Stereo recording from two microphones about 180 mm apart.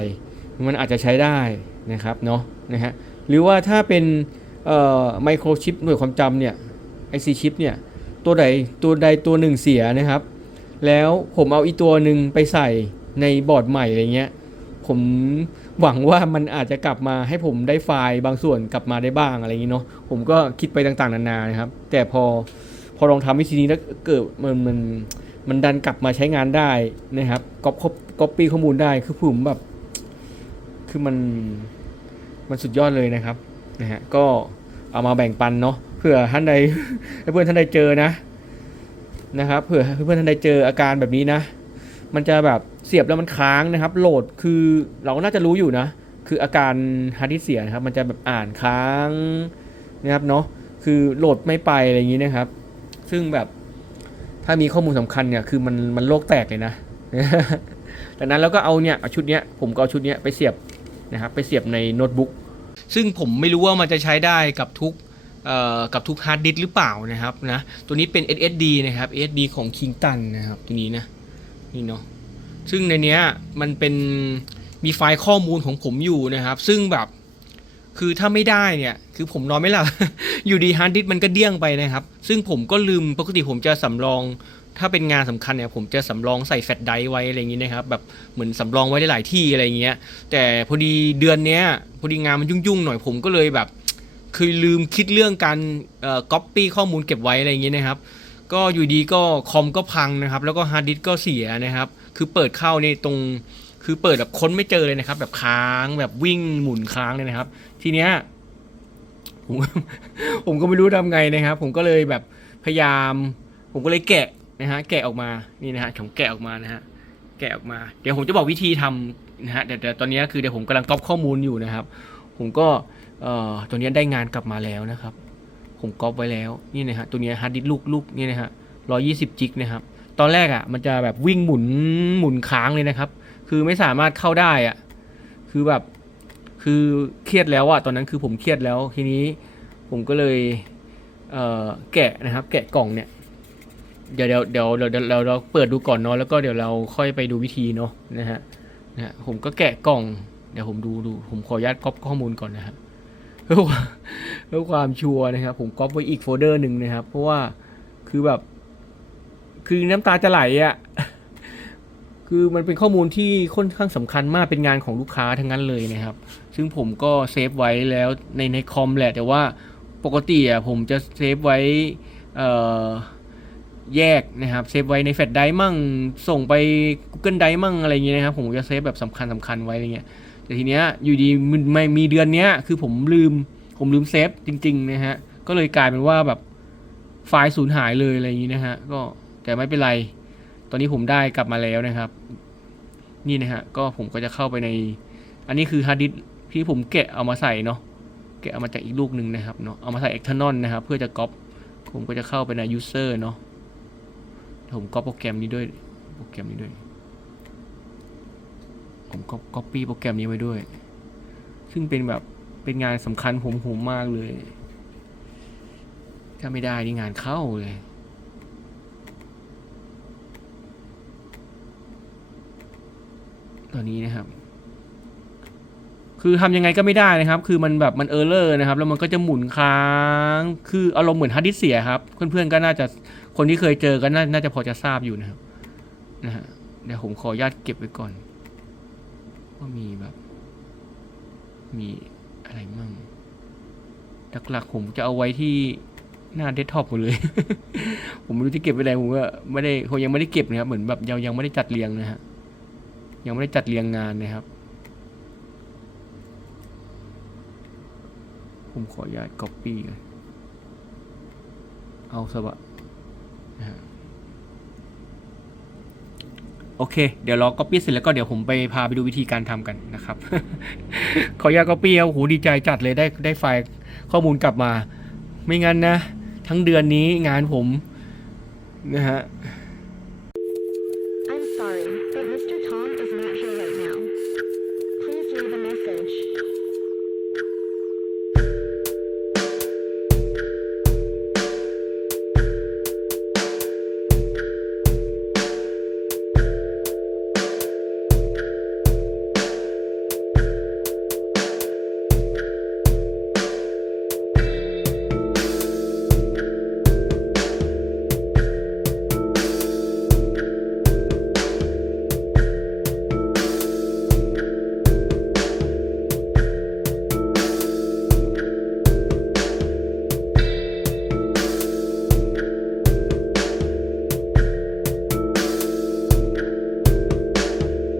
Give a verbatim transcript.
มันอาจจะใช้ได้นะครับเนาะนะฮะหรือว่าถ้าเป็นไมโครชิปหน่วยความจำเนี่ย ไอ ซี ชิปเนี่ยตัวใดตัวใดตัวหนึ่งเสียนะครับแล้วผมเอาอีกตัวหนึ่งไปใส่ในบอร์ดใหม่อะไรเงี้ยผมหวังว่ามันอาจจะกลับมาให้ผมได้ไฟล์บางส่วนกลับมาได้บ้างอะไรอย่างนี้เนาะผมก็คิดไปต่างๆนานานะครับแต่พอพอลองทำวิธีนี้แล้วเกิดมันมันมันดันกลับมาใช้งานได้นะครับก๊อปก๊อปปี้ข้อมูลได้คือผมแบบคือมันมันสุดยอดเลยนะครับนะฮะก็เอามาแบ่งปันเนาะเผื่อท่านใดเพื่อนท่านใดเจอนะนะครับเผื่อเพื่อนท่านใดเจออาการแบบนี้นะมันจะแบบเสียบแล้วมันค้างนะครับโหลดคือเราน่าจะรู้อยู่นะคืออาการฮาร์ดดิสก์เสียนะครับมันจะแบบอ่านค้างนะครับเนาะคือโหลดไม่ไปอะไรอย่างนี้นะครับซึ่งแบบถ้ามีข้อมูลสำคัญเนี่ยคือมันมันโลกแตกเลยนะดังนั้นแล้วก็เอาเนี่ยชุดเนี้ยผมก็เอาชุดเนี้ยไปเสียบนะครับไปเสียบในโน้ตบุ๊กซึ่งผมไม่รู้ว่ามันจะใช้ได้กับทุกกับทุกฮาร์ดดิสก์หรือเปล่านะครับนะตัวนี้เป็น เอส เอส ดี นะครับ เอส เอส ดี ของ Kingston นะครับตัวนี้นะนี่เนาะซึ่งในเนี้ยมันเป็นมีไฟล์ข้อมูลของผมอยู่นะครับซึ่งแบบคือถ้าไม่ได้เนี่ยคือผมนอนไม่หลับ อยู่ดีฮาร์ดดิสก์มันก็เดี้ยงไปนะครับซึ่งผมก็ลืมปกติผมจะสำรองถ้าเป็นงานสำคัญเนี่ยผมจะสำรองใส่แฟลชไดรฟ์ไว้อะไรอย่างนี้นะครับแบบเหมือนสำรองไว้ได้หลายที่อะไรอย่างเงี้ยแต่พอดีเดือนเนี้ยพอดีงานมันยุ่งๆหน่อยผมก็เลยแบบคือลืมคิดเรื่องการเอ่อก๊อปปี้ข้อมูลเก็บไว้อะไรอย่างเงี้ยนะครับก็อยู่ดีก็คอมก็พังนะครับแล้วก็ฮาร์ดดิสก์ก็เสียนะครับคือเปิดเข้าในตรงคือเปิดแบบค้นไม่เจอเลยนะครับแบบค้างแบบวิ่งหมุนค้างเลยนะครับทีเนี้ยผมผมก็ไม่รู้ทำไงนะครับผมก็เลยแบบพยายามผมก็เลยแกะนะฮะแกะออกมานี่นะฮะผมแกะออกมานะฮะแกะออกมาเดี๋ยวผมจะบอกวิธีทำนะฮะแต่แต่ตอนนี้คือเดี๋ยวผมกำลังก๊อปข้อมูลอยู่นะครับผมก็เอ่อตัวนี้ได้งานกลับมาแล้วนะครับผมก๊อปไว้แล้วนี่นะฮะตัวนี้ฮาร์ดดิสก์ลูกลูกนี่นะฮะร้อยยี่สิบจิกนะครับตอนแรกอ่ะมันจะแบบวิ่งหมุนหมุนค้างเลยนะครับคือไม่สามารถเข้าได้อ่ะคือแบบคือเครียดแล้วอ่ะตอนนั้นคือผมเครียดแล้วทีนี้ผมก็เลยเอ่อแกะนะครับแกะกล่องเนี่ยเดี๋ยวเดี๋ยวเดี๋ยวเราเราเราเปิดดูก่อนเนาะแล้วก็เดี๋ยวเราค่อยไปดูวิธีเนาะนะฮะนะฮะผมก็แกะกล่องเดี๋ยวผมดูดูผมขออนุญาตก๊อปข้อมูลก่อนนะฮะเพื่อเพื่อความชัวร์นะครับผมก๊อปไว้อีกโฟลเดอร์หนึ่งนะครับเพราะว่าคือแบบคือน้ำตาจะไหลอ่ะคือมันเป็นข้อมูลที่ค่อนข้างสำคัญมากเป็นงานของลูกค้าทั้งนั้นเลยนะครับซึ่งผมก็เซฟไว้แล้วในในคอมแหละแต่ว่าปกติอ่ะผมจะเซฟไว้เอ่อแยกนะครับเซฟไว้ในแฟลชไดรฟ์มั่งส่งไป Google Drive มั่งอะไรอย่างเงี้ยนะครับผมจะเซฟแบบสำคัญสำคัญไว้อะไรเงี้ย แต่ทีเนี้ยอยู่ดีไม่มีเดือนเนี้ยคือผมลืมผมลืมเซฟจริงๆนะฮะก็เลยกลายเป็นว่าแบบไฟล์สูญหายเลยอะไรอย่างนี้นะฮะก็แต่ไม่เป็นไรตอนนี้ผมได้กลับมาแล้วนะครับนี่นะฮะก็ผมก็จะเข้าไปในอันนี้คือฮาร์ดดิสก์ที่ผมแกะเอามาใส่เนาะแกะเอามาจากอีกลูกหนึ่งนะครับเนาะเอามาใส่ external นะครับเพื่อจะก๊อปผมก็จะเข้าไปใน user เนาะผมก๊อปโปรแกรมนี้ด้วยโปรแกรมนี้ด้วยผมก็ copy โปรแกรมนี้ไว้ด้วยซึ่งเป็นแบบเป็นงานสำคัญผมผมมากเลยถ้าไม่ได้นี่งานเข้าเลยตัวนี้นะครับคือทำยังไงก็ไม่ได้นะครับคือมันแบบมันเออร์เลอร์นะครับแล้วมันก็จะหมุนค้างคืออารมณ์เหมือนฮาร์ดดิสก์เสียครับเพื่อนๆก็น่าจะคนที่เคยเจอก็น่าจะพอจะทราบอยู่นะครับนะฮะเดี๋ยวผมขออนุญาตเก็บไว้ก่อนว่ามีแบบมีอะไรมั่งหลักๆผมจะเอาไว้ที่หน้าเดสก์ท็อปหมดเลย ผมไม่รู้จะเก็บไว้ไหนผมก็ไม่ได้ผมยังไม่ได้เก็บนะครับเหมือนแบบยังยังไม่ได้จัดเรียงนะฮะยังไม่ได้จัดเรียงงานนะครับผมขออนุญาต copy กันเอาซะวะนะฮะโอเคเดี๋ยวรอ copy เสร็จแล้วก็เดี๋ยวผมไปพาไปดูวิธีการทำกันนะครับ ขออนุญาต copy เอาโหดีใจจัดเลยได้ได้ไฟล์ข้อมูลกลับมาไม่งั้นนะทั้งเดือนนี้งานผมนะฮะ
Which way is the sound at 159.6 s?
10° left (ahead or behind).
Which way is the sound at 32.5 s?
Centre (ahead or behind).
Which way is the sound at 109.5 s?
5° left (ahead or behind).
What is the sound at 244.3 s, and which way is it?
Speech, centre (ahead or behind).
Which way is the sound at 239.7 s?
Centre (ahead or behind).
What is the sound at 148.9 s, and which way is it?
Speech, centre (ahead or behind).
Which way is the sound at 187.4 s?
Centre (ahead or behind).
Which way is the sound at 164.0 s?
15° left (ahead or behind).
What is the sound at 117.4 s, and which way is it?
A man's voice, centre (ahead or behind).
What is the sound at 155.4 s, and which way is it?
Speech, 25° left (ahead or behind).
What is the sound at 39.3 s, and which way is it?
Speech, 5° right (ahead or behind).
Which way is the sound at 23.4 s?
5° right (ahead or behind).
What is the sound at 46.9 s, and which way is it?
A man's voice, 5° right (ahead or behind).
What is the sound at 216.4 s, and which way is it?
Speech, 5° left (ahead or behind).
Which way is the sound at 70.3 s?
55° left (ahead or behind).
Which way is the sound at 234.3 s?
Centre (ahead or behind).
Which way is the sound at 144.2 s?
Centre (ahead or behind).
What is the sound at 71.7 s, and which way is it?
Speech, 15° left (ahead or behind).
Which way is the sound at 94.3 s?
20° left (ahead or behind).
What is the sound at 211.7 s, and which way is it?
Speech, 10° left (ahead or behind).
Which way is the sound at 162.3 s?
25° left (ahead or behind).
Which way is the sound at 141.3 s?
5° left (ahead or behind).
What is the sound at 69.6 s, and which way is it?
Speech, 60° left (ahead or behind).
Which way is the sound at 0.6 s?
5° right (ahead or behind).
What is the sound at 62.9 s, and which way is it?
Speech, 15° left (ahead or behind).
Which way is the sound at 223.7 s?
5° left (ahead or behind).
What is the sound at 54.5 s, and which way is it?
A man's voice, 15° right (ahead or behind).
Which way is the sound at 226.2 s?
5° left (ahead or behind).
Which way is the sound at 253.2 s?
Centre (ahead or behind).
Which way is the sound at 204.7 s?
5° left (ahead or behind).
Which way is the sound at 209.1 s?
5° left (ahead or behind).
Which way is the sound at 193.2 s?
Centre (ahead or behind).